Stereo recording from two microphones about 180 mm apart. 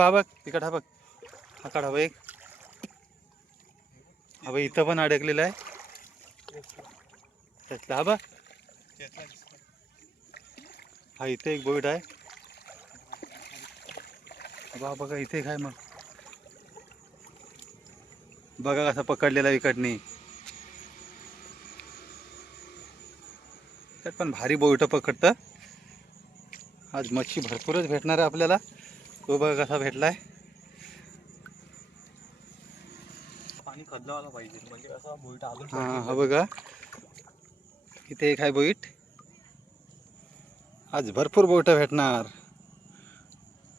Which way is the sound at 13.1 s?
65° left (ahead or behind).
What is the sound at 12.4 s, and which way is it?
Boat, 65° left (ahead or behind).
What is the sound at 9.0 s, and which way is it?
Speech, 60° left (ahead or behind).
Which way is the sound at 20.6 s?
45° left (ahead or behind).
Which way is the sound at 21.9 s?
60° left (ahead or behind).